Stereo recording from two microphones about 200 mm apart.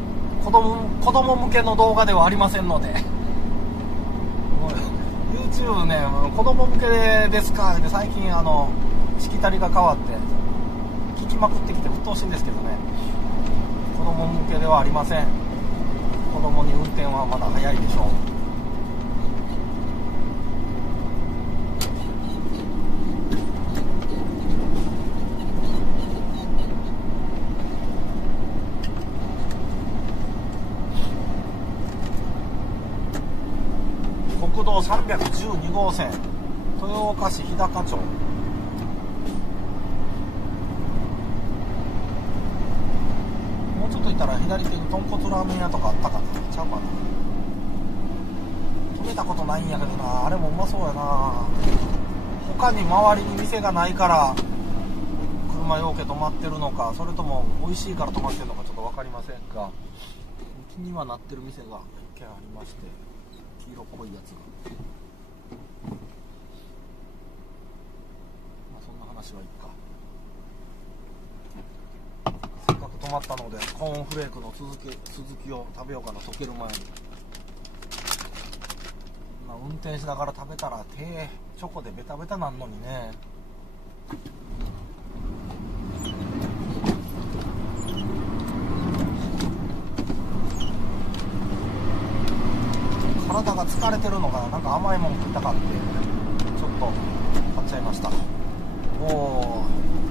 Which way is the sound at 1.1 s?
15° right (ahead or behind).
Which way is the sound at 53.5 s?
10° right (ahead or behind).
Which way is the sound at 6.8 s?
15° right (ahead or behind).